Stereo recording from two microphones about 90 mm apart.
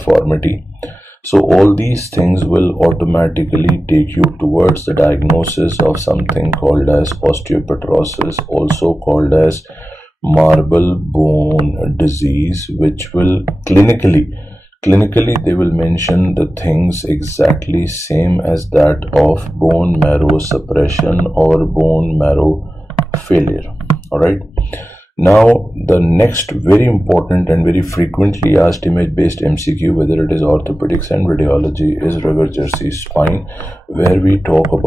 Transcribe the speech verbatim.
deformity. So all these things will automatically take you towards the diagnosis of something called as osteopetrosis, also called as marble bone disease, which will clinically clinically they will mention the things exactly same as that of bone marrow suppression or bone marrow failure. All right, now the next very important and very frequently asked image based M C Q, whether it is orthopedics and radiology, is Rugger Jersey spine, where we talk about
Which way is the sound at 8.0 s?
35° left (ahead or behind).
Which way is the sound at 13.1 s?
10° left (ahead or behind).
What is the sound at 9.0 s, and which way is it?
Speech, 10° left (ahead or behind).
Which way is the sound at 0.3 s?
25° left (ahead or behind).